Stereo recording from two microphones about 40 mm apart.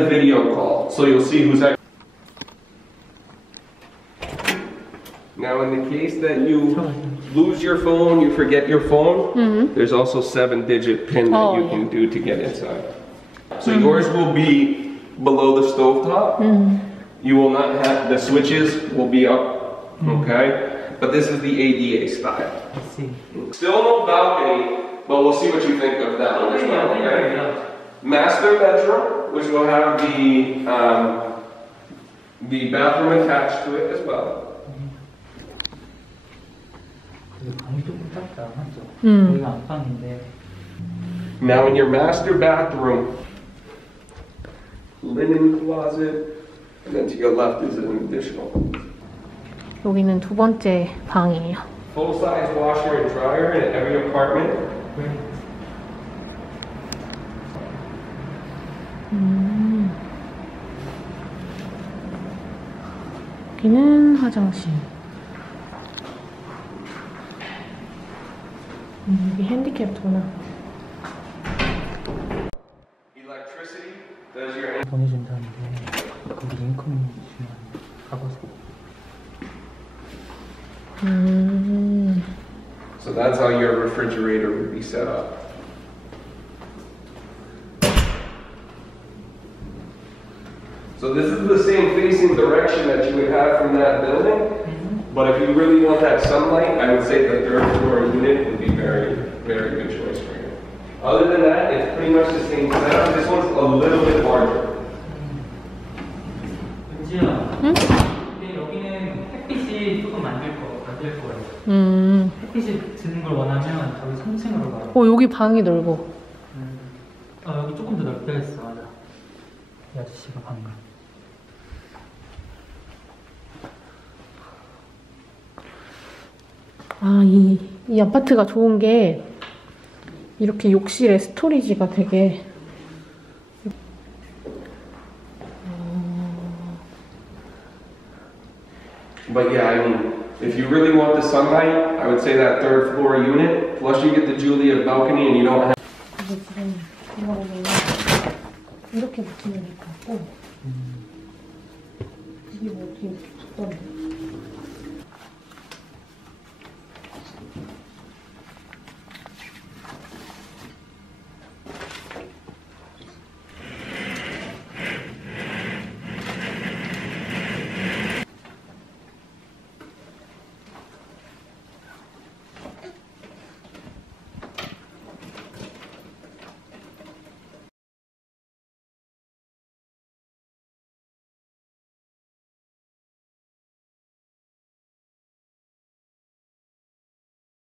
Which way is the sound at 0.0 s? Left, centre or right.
Centre.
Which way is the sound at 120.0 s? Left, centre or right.
Right.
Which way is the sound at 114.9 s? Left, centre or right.
Centre.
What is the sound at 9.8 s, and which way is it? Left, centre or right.
A man's voice, centre.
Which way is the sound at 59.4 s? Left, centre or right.
Centre.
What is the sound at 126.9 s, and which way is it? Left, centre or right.
Speech, centre.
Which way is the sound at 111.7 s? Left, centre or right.
Centre.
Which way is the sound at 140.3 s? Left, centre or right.
Centre.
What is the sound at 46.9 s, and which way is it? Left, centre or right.
A man's voice, right.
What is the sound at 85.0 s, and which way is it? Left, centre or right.
A man's voice, centre.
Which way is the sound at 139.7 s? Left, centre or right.
Centre.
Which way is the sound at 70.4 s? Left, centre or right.
Centre.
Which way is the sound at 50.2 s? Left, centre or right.
Right.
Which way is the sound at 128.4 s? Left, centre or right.
Right.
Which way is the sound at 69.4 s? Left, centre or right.
Centre.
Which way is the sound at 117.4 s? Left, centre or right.
Centre.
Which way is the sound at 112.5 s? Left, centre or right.
Centre.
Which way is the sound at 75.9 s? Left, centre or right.
Centre.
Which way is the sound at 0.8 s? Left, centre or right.
Centre.